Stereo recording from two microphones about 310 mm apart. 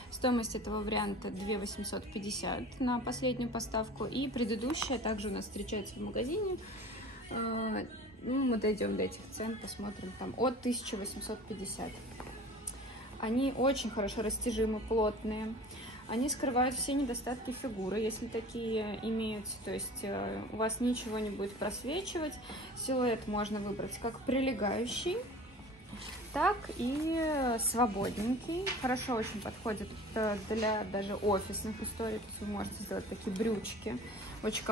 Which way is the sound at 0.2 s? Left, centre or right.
Centre.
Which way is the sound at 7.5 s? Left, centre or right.
Left.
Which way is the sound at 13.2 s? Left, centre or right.
Centre.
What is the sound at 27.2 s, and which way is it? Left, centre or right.
A woman's voice, centre.